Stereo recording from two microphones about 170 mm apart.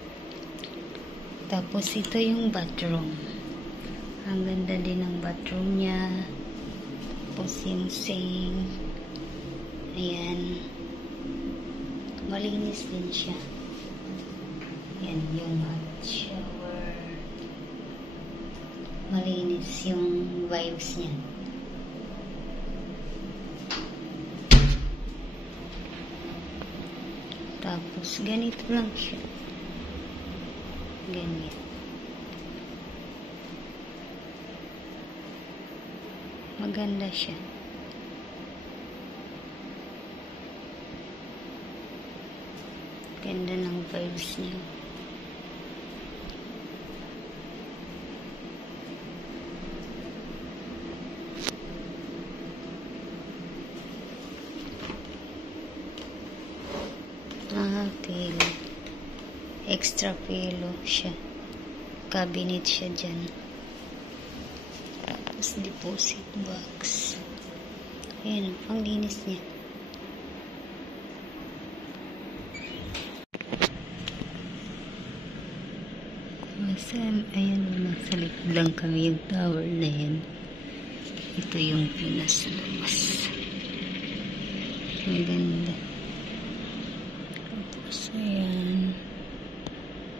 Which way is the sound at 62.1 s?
Centre (ahead or behind).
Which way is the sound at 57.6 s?
20° right (ahead or behind).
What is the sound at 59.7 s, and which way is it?
A woman's voice, 10° right (ahead or behind).